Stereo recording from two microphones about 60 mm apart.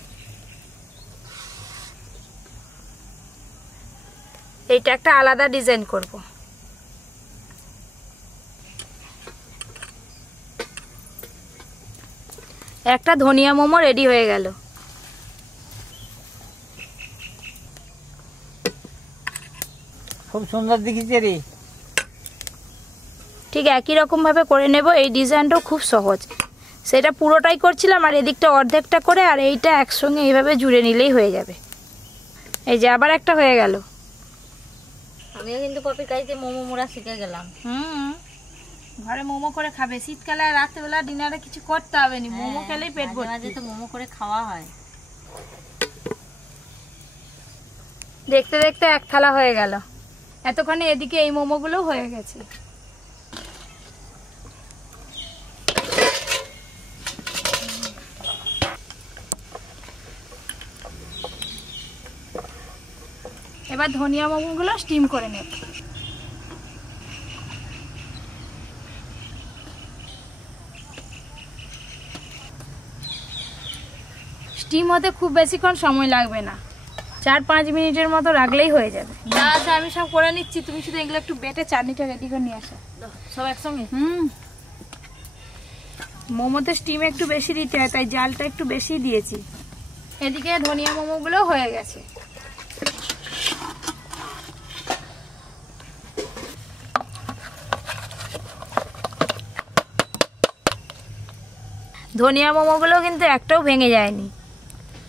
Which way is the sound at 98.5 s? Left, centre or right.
Centre.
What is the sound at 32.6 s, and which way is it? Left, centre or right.
A woman's voice, centre.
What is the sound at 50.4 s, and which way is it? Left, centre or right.
A woman's voice, centre.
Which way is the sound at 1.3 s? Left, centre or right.
Right.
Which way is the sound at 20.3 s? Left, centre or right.
Right.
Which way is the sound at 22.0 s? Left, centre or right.
Centre.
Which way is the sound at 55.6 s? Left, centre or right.
Centre.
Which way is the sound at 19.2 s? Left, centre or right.
Left.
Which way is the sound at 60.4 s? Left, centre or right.
Right.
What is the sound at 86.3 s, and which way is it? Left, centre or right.
Speech, left.